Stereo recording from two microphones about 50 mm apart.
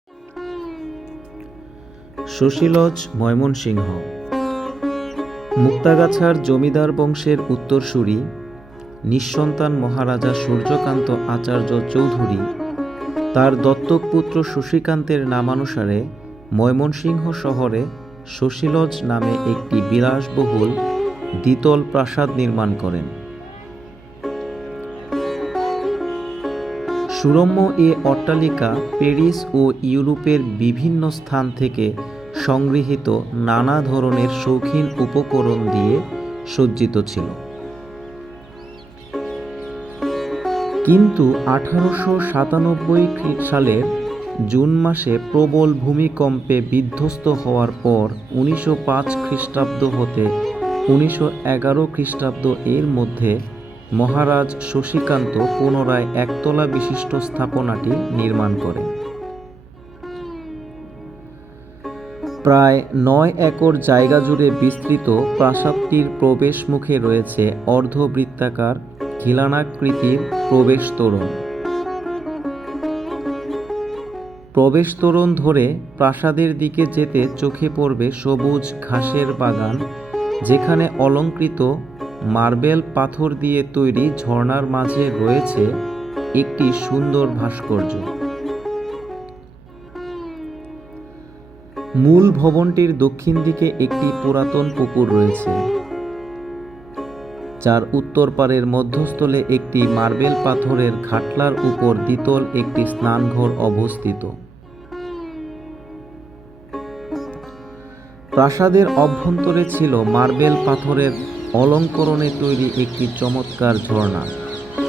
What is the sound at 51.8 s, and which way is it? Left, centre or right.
Speech, right.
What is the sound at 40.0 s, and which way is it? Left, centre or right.
Sitar, centre.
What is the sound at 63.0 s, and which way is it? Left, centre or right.
Speech, right.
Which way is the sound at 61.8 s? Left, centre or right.
Centre.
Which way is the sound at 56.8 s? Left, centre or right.
Right.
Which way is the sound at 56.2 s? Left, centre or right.
Right.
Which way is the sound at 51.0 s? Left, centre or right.
Right.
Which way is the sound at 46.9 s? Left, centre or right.
Centre.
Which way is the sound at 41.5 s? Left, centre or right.
Right.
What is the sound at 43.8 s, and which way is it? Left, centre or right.
Music, centre.